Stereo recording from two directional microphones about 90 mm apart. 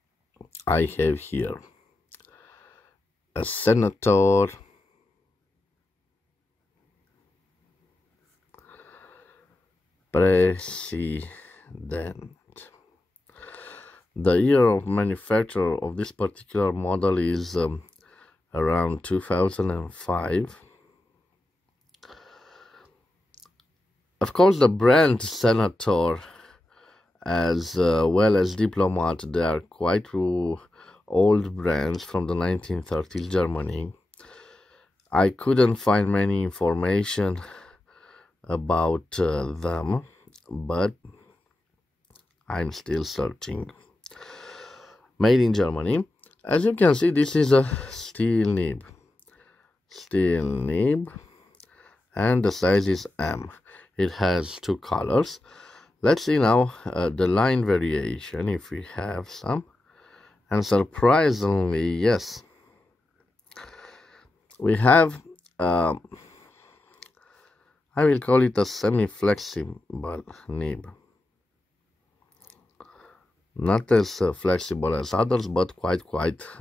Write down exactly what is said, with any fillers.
I have here a senator, president. The year of manufacture of this particular model is um, around two thousand five. Of course, the brand Senator as uh, well as Diplomat, they are quite old brands from the nineteen thirties Germany. I couldn't find many information about uh, them, but I'm still searching. Made in Germany. As you can see, this is a steel nib. Steel nib, and the size is M. It has two colors. Let's see now uh, the line variation, if we have some. And surprisingly, yes, we have, uh, I will call it a semi-flexible nib. Not as uh, flexible as others, but quite, quite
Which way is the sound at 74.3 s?
15° left (ahead or behind).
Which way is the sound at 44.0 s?
5° left (ahead or behind).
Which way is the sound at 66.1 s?
35° left (ahead or behind).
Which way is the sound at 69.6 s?
20° left (ahead or behind).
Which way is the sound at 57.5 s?
10° left (ahead or behind).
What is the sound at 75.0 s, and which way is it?
Speech, 10° left (ahead or behind).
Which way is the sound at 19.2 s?
15° left (ahead or behind).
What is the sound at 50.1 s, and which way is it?
Speech, 15° left (ahead or behind).